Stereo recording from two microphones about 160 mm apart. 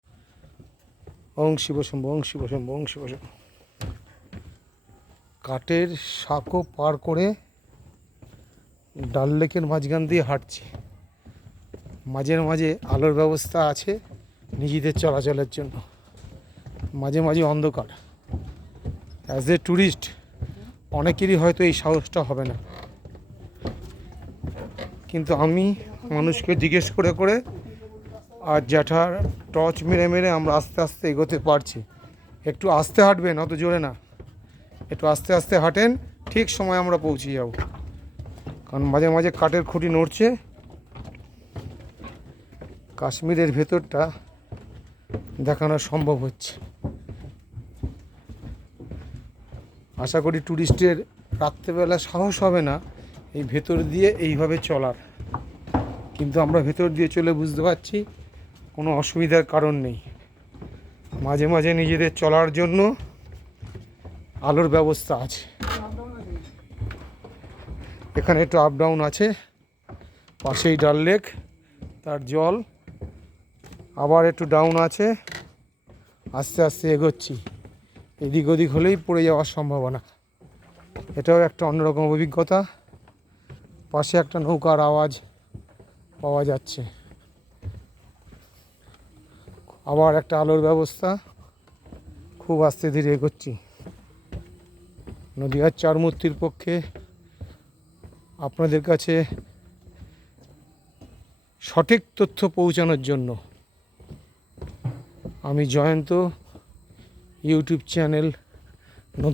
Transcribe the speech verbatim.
ওং শিব শম্ভু, ওং শিব শম্ভু, ওং শিব শম্ভু। কাঠের সাঁকো পার করে ডাল লেকের মাঝখান দিয়ে হাঁটছি। মাঝে মাঝে আলোর ব্যবস্থা আছে নিজেদের চলাচলের জন্য, মাঝে মাঝে অন্ধকার। অ্যাজ এ ট্যুরিস্ট অনেকেরই হয়তো এই সাহসটা হবে না, কিন্তু আমি মানুষকে জিজ্ঞেস করে করে আর জ্যাঠার টর্চ মেরে মেরে আমরা আস্তে আস্তে এগোতে পারছি। একটু আস্তে হাঁটবেন, অত জোরে না, একটু আস্তে আস্তে হাঁটেন, ঠিক সময় আমরা পৌঁছে যাব। কারণ মাঝে মাঝে কাঠের খুঁটি নড়ছে। কাশ্মীরের ভেতরটা দেখানো সম্ভব হচ্ছে। আশা করি ট্যুরিস্টের রাত্রেবেলা সাহস হবে না এই ভেতর দিয়ে এইভাবে চলার, কিন্তু আমরা ভেতর দিয়ে চলে বুঝতে পারছি কোনো অসুবিধার কারণ নেই। মাঝে মাঝে নিজেদের চলার জন্য আলোর ব্যবস্থা আছে। এখানে একটু আপ ডাউন আছে, পাশেই ডাল লেক, তার জল আবার একটু ডাউন আছে। আস্তে আস্তে এগোচ্ছি, এদিক ওদিক হলেই পড়ে যাওয়ার সম্ভাবনা। এটাও একটা অন্যরকম অভিজ্ঞতা। পাশে একটা নৌকার আওয়াজ পাওয়া যাচ্ছে, আবার একটা আলোর ব্যবস্থা। খুব আস্তে ধীরে এগোচ্ছি। নদীয়ার চার মূর্তির পক্ষে আপনাদের কাছে সঠিক তথ্য পৌঁছানোর জন্য আমি জয়ন্ত ইউটিউব চ্যানেল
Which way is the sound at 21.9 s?
25° left (ahead or behind).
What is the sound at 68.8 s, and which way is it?
Speech, 25° left (ahead or behind).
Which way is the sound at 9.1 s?
25° left (ahead or behind).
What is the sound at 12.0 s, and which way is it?
Speech, 20° left (ahead or behind).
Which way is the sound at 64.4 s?
25° left (ahead or behind).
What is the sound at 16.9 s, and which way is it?
Speech, 25° left (ahead or behind).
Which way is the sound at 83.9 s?
25° left (ahead or behind).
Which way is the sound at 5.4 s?
20° left (ahead or behind).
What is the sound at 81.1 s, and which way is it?
Speech, 20° left (ahead or behind).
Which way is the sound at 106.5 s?
10° left (ahead or behind).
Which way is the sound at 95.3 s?
25° left (ahead or behind).